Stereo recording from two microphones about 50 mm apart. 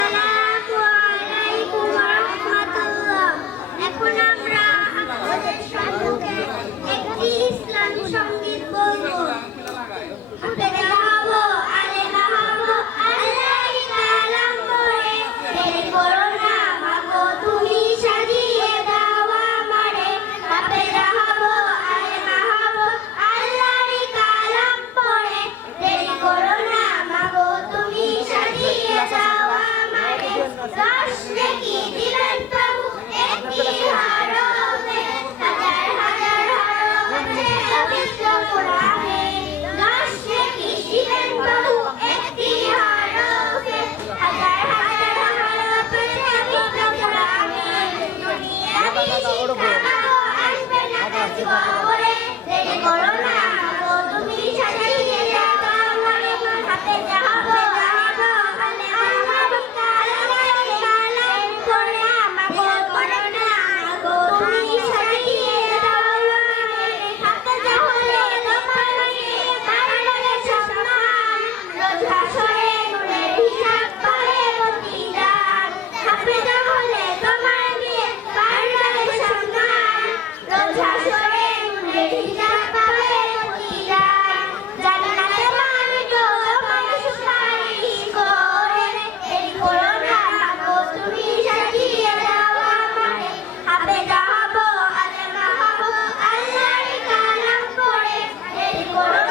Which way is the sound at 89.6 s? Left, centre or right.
Right.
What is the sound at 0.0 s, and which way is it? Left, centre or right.
Child singing, right.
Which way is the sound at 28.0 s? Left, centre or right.
Right.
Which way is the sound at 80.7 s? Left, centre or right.
Right.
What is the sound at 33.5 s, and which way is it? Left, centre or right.
Children playing, right.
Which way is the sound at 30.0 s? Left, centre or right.
Right.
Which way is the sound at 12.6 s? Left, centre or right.
Right.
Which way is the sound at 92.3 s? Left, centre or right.
Centre.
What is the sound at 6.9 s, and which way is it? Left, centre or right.
Children playing, right.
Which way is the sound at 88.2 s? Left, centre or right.
Right.